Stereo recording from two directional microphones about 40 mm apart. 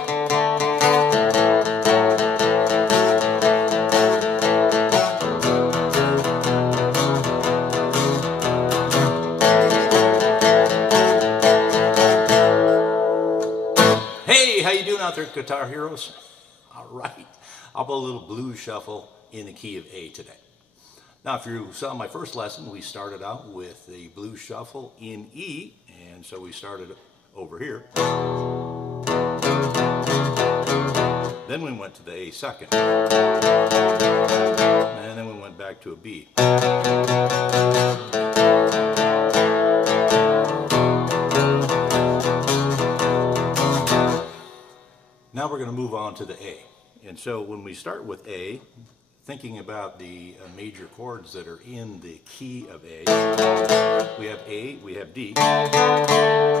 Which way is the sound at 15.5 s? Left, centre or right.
Centre.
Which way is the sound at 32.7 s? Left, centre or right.
Left.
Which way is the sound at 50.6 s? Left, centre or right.
Centre.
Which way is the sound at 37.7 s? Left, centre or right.
Left.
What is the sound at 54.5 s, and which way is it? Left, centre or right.
Speech, centre.